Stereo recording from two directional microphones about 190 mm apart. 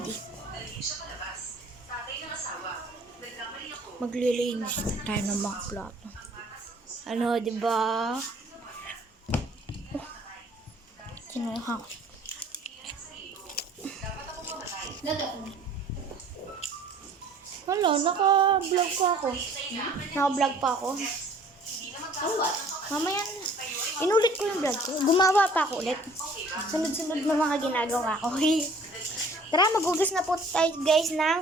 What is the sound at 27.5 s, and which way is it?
A woman's voice, 5° left (ahead or behind).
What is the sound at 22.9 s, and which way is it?
A child's voice, 15° left (ahead or behind).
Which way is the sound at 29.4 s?
20° left (ahead or behind).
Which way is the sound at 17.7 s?
25° right (ahead or behind).